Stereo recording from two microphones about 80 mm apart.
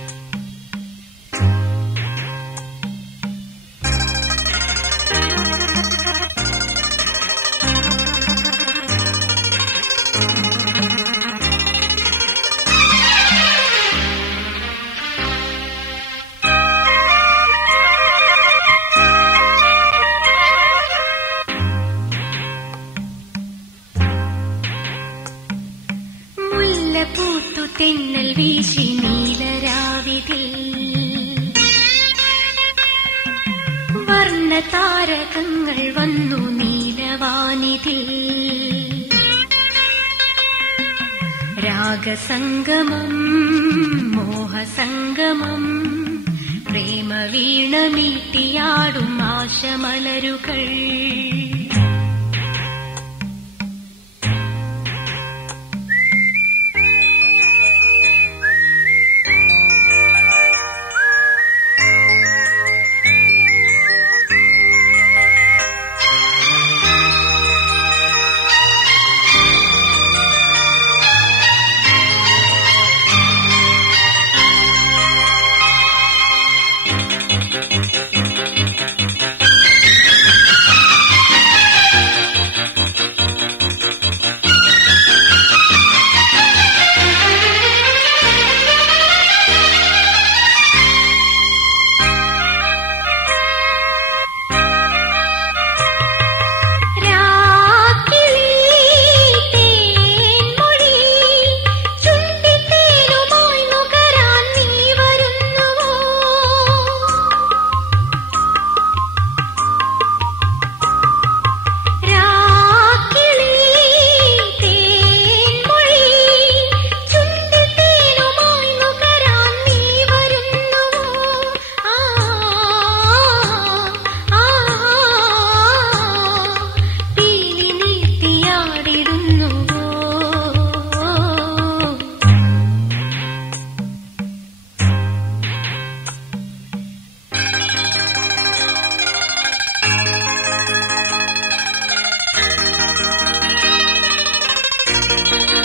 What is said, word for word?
തെന്നൽ വീശി നീലരാവിതിൽ വർണ്ണ താരകങ്ങൾ വന്നു നീലവാനിതിൽ രാഗസംഗമം മോഹസംഗമം പ്രേമവീണമീട്ടിയാടും ആശമലരുകൾ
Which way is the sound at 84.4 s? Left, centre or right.
Right.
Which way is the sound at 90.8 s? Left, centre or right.
Right.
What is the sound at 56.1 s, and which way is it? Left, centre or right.
Whistle, right.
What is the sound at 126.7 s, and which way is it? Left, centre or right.
Music, right.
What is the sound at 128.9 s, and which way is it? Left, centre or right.
Music, right.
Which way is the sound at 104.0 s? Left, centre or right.
Right.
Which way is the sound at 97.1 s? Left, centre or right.
Right.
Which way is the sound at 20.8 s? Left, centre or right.
Right.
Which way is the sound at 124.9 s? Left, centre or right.
Right.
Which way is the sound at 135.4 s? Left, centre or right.
Right.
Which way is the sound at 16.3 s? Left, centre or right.
Right.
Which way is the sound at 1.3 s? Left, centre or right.
Right.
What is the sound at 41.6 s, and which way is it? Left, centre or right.
Music, right.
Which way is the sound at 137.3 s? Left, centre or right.
Right.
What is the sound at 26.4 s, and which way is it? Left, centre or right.
Music, right.